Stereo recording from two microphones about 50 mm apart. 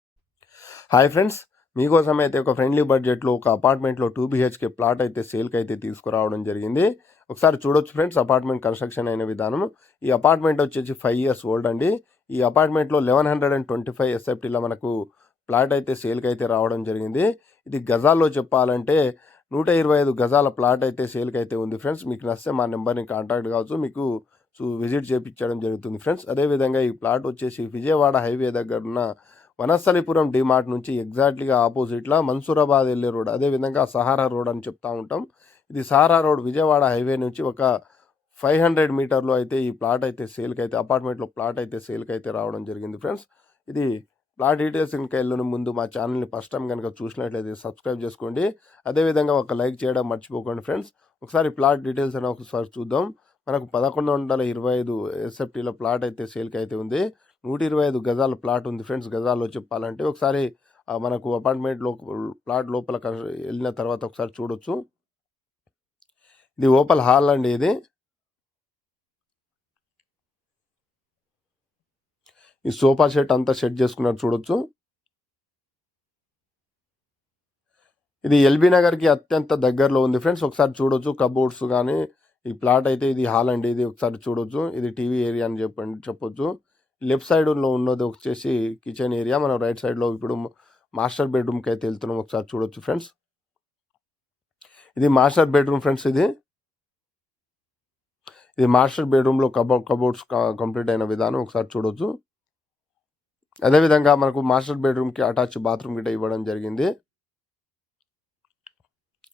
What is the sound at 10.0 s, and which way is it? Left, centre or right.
Speech, left.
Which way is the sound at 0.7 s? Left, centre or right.
Left.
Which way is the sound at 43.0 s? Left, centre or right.
Centre.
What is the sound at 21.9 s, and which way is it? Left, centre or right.
A man's voice, left.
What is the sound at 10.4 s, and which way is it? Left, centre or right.
Speech, left.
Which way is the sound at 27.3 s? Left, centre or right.
Left.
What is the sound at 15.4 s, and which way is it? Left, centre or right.
Speech, left.